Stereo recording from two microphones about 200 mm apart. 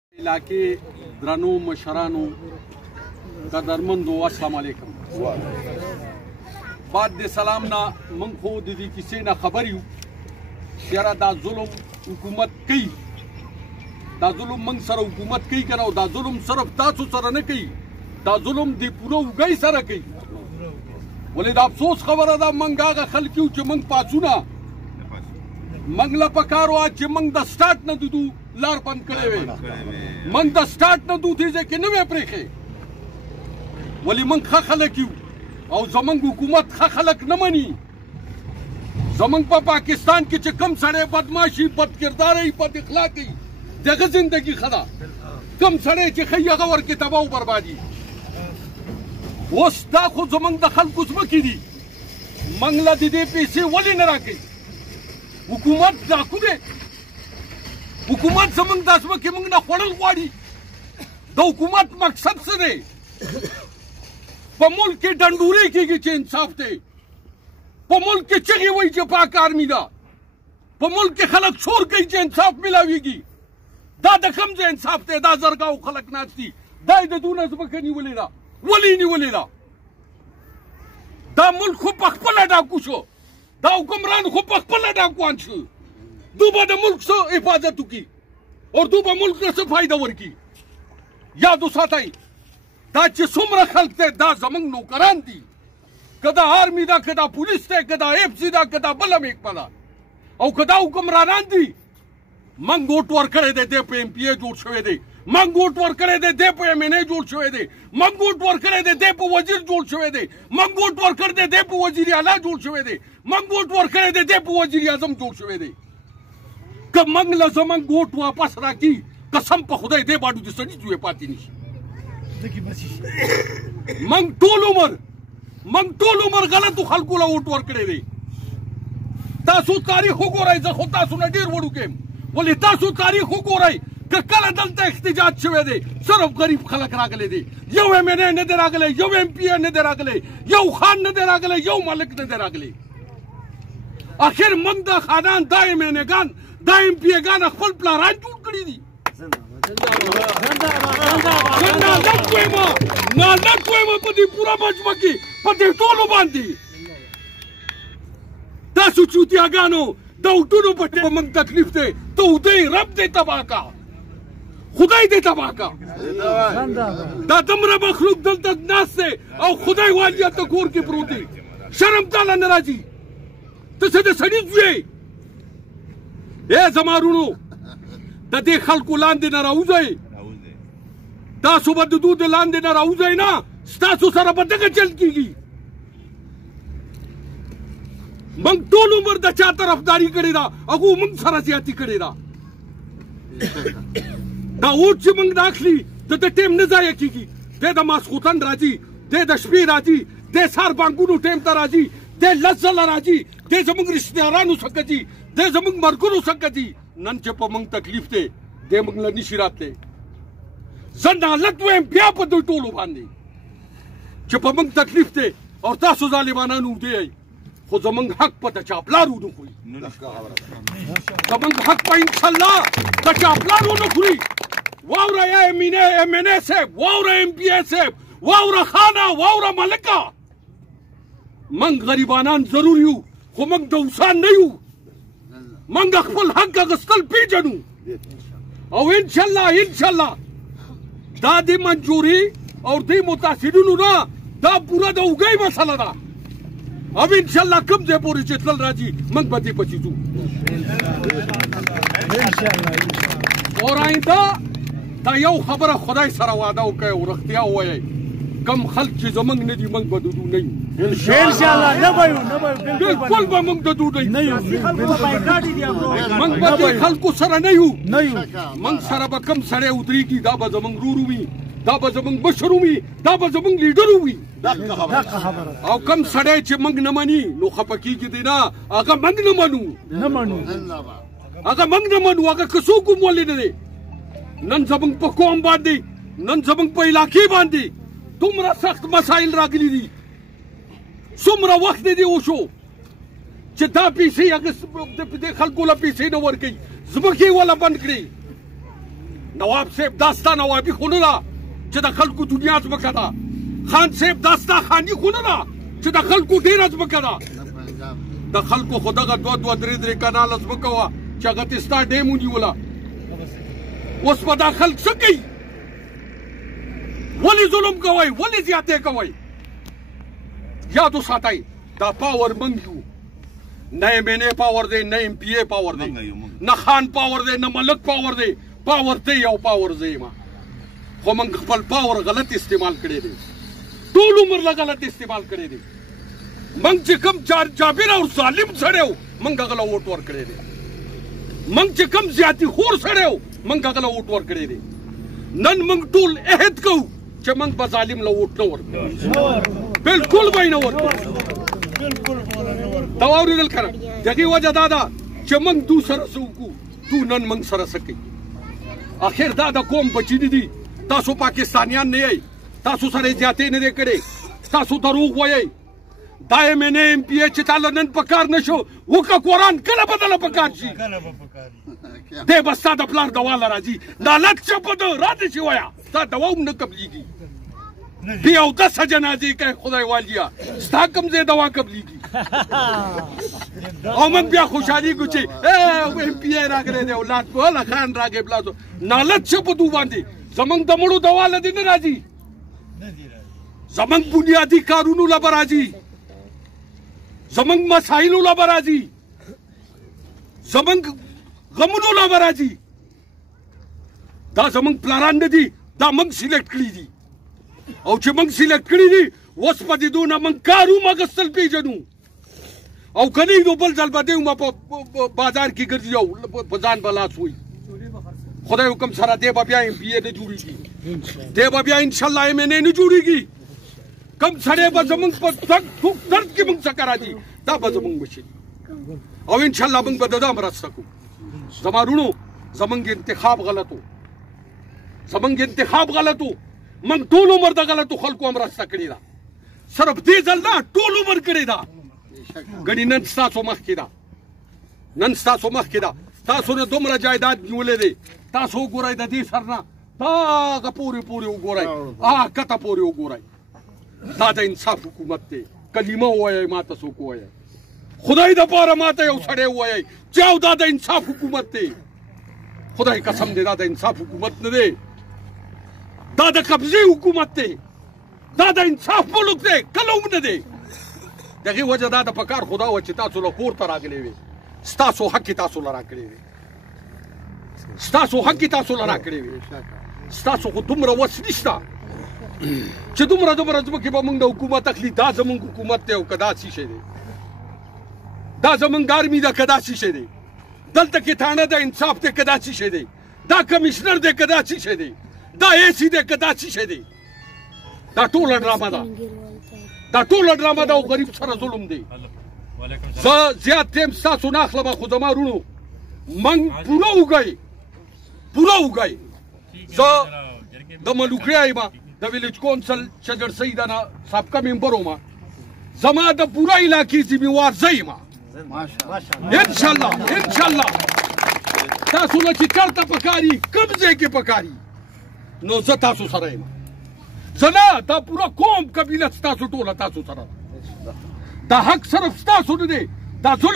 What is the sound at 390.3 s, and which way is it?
A man's voice, centre (ahead or behind).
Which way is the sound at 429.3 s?
Centre (ahead or behind).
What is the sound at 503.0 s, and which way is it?
Speech, 5° right (ahead or behind).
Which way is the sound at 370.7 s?
40° right (ahead or behind).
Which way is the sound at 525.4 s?
45° left (ahead or behind).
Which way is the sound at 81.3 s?
15° right (ahead or behind).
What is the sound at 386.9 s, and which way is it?
A man's voice, 5° right (ahead or behind).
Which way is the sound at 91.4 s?
20° right (ahead or behind).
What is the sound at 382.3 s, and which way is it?
Speech, 30° right (ahead or behind).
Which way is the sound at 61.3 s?
20° right (ahead or behind).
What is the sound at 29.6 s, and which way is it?
Speech, 60° right (ahead or behind).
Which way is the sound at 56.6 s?
45° left (ahead or behind).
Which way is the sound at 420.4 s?
30° right (ahead or behind).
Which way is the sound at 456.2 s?
10° right (ahead or behind).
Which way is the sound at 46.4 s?
25° left (ahead or behind).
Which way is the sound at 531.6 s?
Centre (ahead or behind).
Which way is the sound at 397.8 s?
5° right (ahead or behind).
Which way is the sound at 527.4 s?
5° right (ahead or behind).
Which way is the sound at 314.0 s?
10° right (ahead or behind).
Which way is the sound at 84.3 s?
35° left (ahead or behind).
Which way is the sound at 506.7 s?
5° right (ahead or behind).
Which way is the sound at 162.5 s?
10° right (ahead or behind).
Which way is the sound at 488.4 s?
5° right (ahead or behind).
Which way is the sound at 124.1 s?
15° right (ahead or behind).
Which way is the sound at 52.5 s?
25° right (ahead or behind).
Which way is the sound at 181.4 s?
10° right (ahead or behind).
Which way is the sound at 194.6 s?
15° right (ahead or behind).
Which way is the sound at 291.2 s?
15° right (ahead or behind).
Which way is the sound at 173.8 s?
10° right (ahead or behind).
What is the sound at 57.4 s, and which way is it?
Train, 45° left (ahead or behind).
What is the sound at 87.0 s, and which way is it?
Speech, 55° left (ahead or behind).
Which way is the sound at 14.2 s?
20° right (ahead or behind).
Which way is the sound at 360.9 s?
Centre (ahead or behind).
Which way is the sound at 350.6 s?
55° right (ahead or behind).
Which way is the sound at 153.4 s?
30° left (ahead or behind).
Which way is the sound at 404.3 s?
Centre (ahead or behind).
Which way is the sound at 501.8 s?
55° right (ahead or behind).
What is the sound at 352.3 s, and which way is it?
A man's voice, 35° right (ahead or behind).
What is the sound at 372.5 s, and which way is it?
A man's voice, 5° right (ahead or behind).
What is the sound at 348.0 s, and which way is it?
A man's voice, centre (ahead or behind).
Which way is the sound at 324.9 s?
5° right (ahead or behind).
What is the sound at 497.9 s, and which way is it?
Speech, centre (ahead or behind).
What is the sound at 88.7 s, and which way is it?
Speech, 35° left (ahead or behind).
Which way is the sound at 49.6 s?
20° right (ahead or behind).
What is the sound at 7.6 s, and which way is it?
A man's voice, 20° right (ahead or behind).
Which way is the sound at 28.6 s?
15° right (ahead or behind).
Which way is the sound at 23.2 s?
20° right (ahead or behind).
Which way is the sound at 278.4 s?
15° right (ahead or behind).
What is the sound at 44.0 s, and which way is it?
Speech, 55° left (ahead or behind).